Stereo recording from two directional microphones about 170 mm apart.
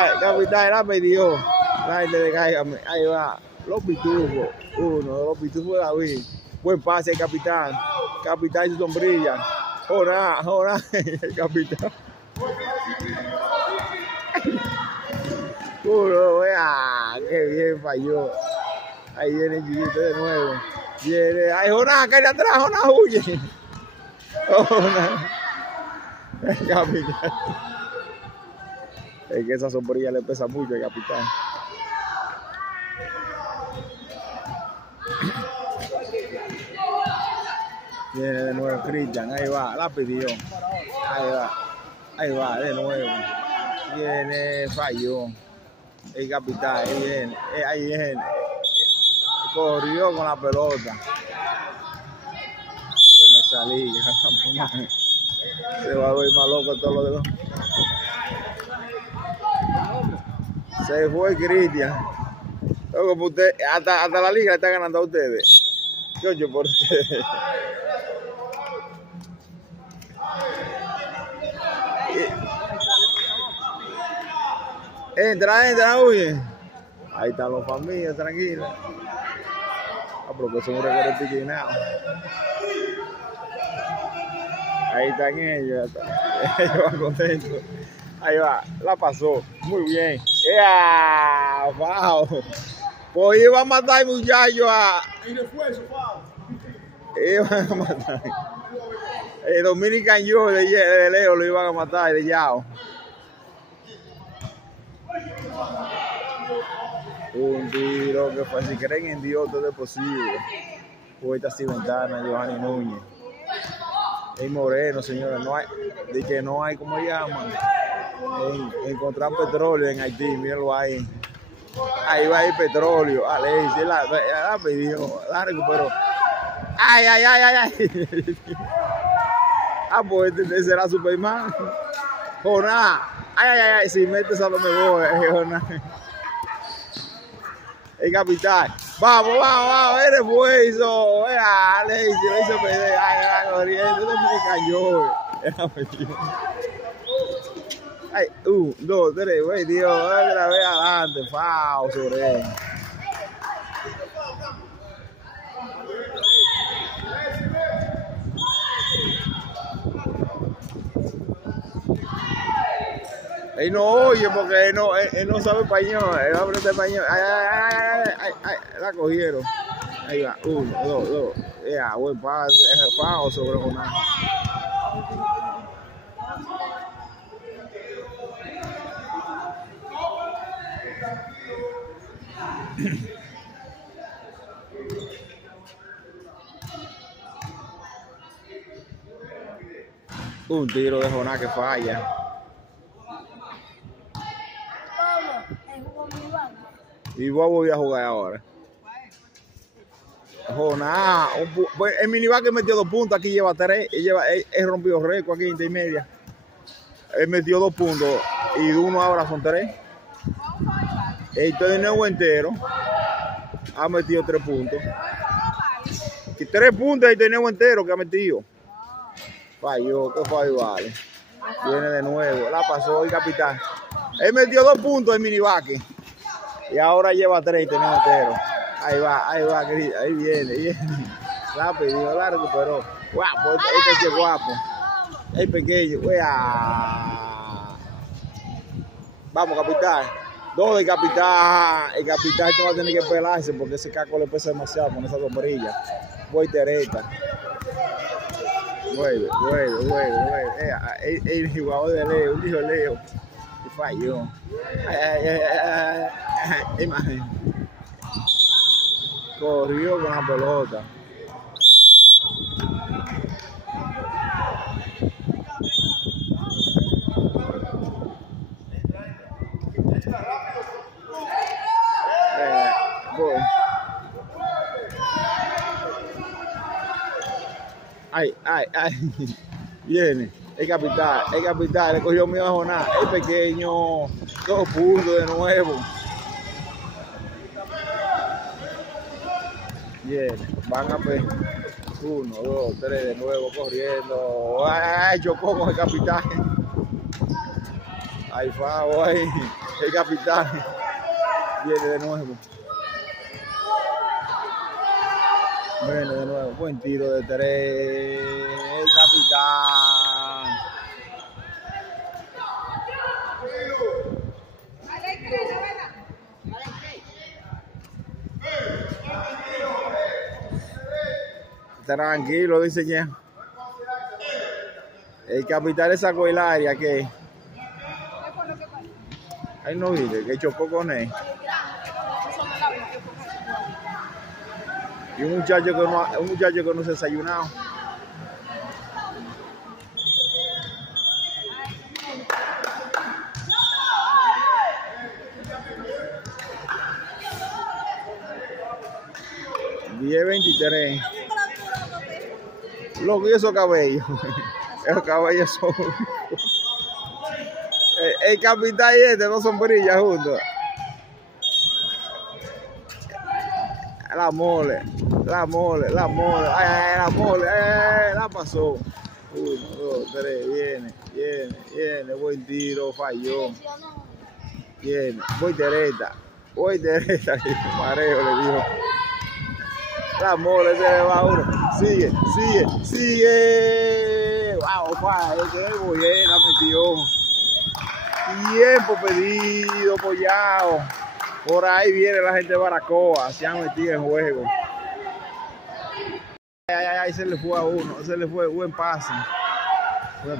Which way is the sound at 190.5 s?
30° right (ahead or behind).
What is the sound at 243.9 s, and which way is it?
A man's voice, 25° right (ahead or behind).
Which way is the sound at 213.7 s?
25° right (ahead or behind).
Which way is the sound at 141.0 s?
25° right (ahead or behind).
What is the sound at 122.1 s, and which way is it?
Speech, 20° right (ahead or behind).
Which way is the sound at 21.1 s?
20° right (ahead or behind).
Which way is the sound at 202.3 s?
30° right (ahead or behind).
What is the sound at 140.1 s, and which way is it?
Speech, 15° right (ahead or behind).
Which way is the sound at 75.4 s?
35° right (ahead or behind).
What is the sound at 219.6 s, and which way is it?
Speech, 20° right (ahead or behind).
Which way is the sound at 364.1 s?
20° right (ahead or behind).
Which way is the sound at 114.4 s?
15° right (ahead or behind).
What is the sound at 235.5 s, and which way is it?
A man's voice, 30° right (ahead or behind).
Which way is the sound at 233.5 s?
10° left (ahead or behind).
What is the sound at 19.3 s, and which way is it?
Speech, 15° right (ahead or behind).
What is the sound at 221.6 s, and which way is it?
Speech, 15° right (ahead or behind).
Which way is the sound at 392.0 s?
10° right (ahead or behind).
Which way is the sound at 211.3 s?
25° right (ahead or behind).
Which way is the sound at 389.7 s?
25° right (ahead or behind).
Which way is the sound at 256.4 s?
15° right (ahead or behind).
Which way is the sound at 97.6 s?
10° right (ahead or behind).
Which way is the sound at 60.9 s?
10° right (ahead or behind).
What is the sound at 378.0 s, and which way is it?
Speech, 15° right (ahead or behind).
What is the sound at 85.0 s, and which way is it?
Speech, 20° right (ahead or behind).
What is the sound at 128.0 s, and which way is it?
Speech, 25° right (ahead or behind).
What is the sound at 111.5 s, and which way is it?
Speech, 25° right (ahead or behind).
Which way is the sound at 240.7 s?
20° right (ahead or behind).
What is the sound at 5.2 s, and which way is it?
Speech, 20° right (ahead or behind).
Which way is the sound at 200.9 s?
25° right (ahead or behind).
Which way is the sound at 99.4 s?
15° right (ahead or behind).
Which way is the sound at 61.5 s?
25° right (ahead or behind).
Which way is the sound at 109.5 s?
30° right (ahead or behind).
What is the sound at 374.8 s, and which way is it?
Speech, 15° right (ahead or behind).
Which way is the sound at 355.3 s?
30° right (ahead or behind).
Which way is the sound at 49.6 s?
20° right (ahead or behind).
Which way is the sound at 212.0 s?
30° right (ahead or behind).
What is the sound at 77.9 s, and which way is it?
Speech, 15° right (ahead or behind).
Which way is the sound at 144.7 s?
15° right (ahead or behind).